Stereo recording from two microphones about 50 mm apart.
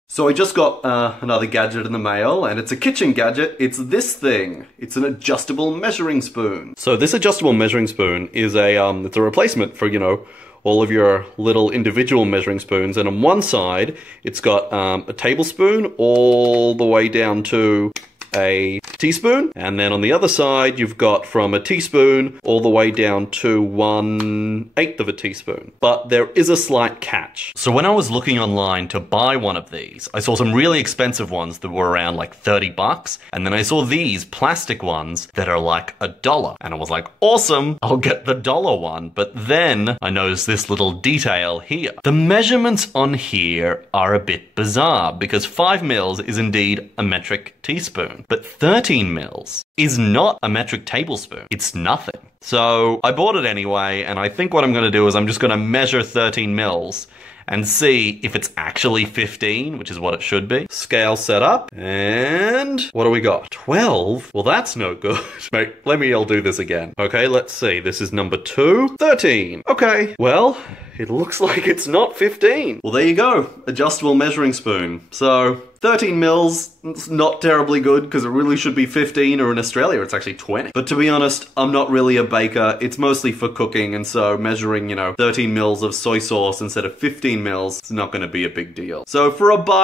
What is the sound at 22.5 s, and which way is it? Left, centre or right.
Speech, right.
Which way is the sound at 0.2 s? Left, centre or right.
Centre.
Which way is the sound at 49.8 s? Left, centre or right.
Centre.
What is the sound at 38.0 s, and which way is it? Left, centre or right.
Speech, centre.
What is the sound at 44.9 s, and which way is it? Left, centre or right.
Speech, centre.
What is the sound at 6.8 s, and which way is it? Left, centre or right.
Speech, right.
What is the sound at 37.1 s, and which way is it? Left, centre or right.
Speech, centre.